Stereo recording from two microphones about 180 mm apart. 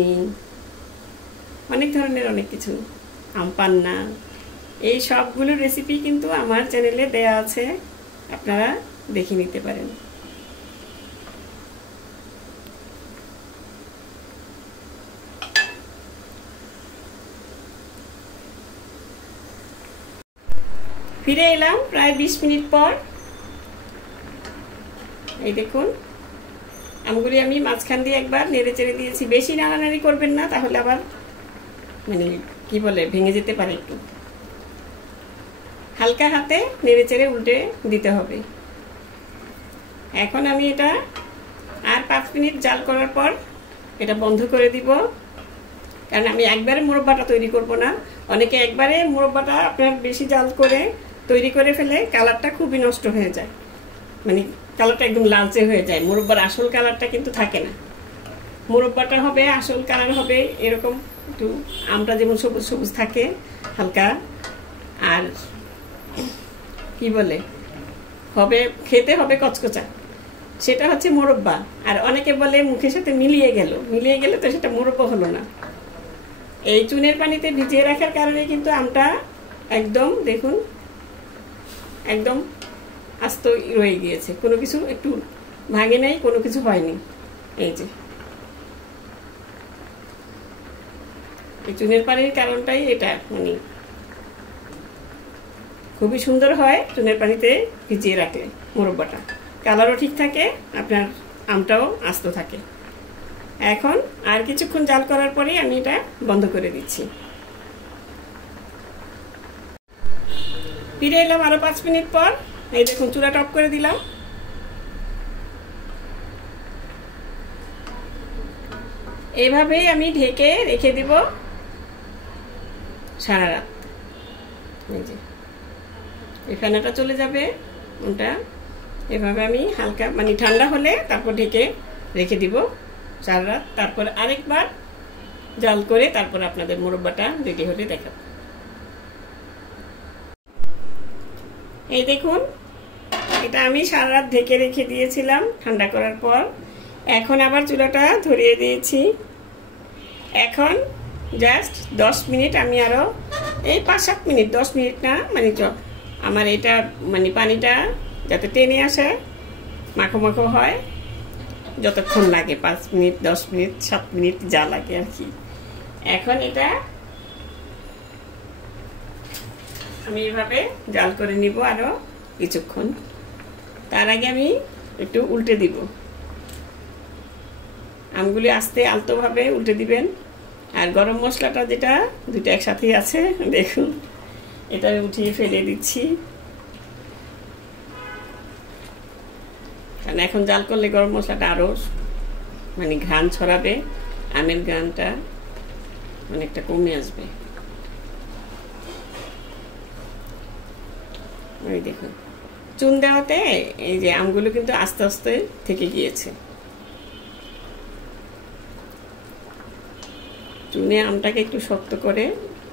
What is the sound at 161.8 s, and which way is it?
Speech, 65° left (ahead or behind).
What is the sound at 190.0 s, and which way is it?
A woman's voice, 60° left (ahead or behind).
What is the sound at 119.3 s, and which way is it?
A woman's voice, 60° left (ahead or behind).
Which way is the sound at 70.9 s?
65° left (ahead or behind).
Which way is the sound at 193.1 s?
55° left (ahead or behind).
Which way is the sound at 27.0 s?
65° left (ahead or behind).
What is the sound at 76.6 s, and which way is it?
A woman's voice, 65° left (ahead or behind).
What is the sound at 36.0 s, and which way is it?
Speech, 65° left (ahead or behind).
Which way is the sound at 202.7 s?
60° left (ahead or behind).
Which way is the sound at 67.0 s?
60° left (ahead or behind).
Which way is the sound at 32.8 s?
65° left (ahead or behind).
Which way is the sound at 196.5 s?
60° left (ahead or behind).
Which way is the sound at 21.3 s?
65° left (ahead or behind).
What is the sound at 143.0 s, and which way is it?
Speech, 60° left (ahead or behind).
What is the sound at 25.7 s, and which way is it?
Speech, 60° left (ahead or behind).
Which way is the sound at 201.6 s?
60° left (ahead or behind).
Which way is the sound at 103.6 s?
70° left (ahead or behind).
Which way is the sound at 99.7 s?
70° left (ahead or behind).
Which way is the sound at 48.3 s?
65° left (ahead or behind).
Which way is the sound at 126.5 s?
65° left (ahead or behind).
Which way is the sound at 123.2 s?
65° left (ahead or behind).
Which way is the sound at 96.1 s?
65° left (ahead or behind).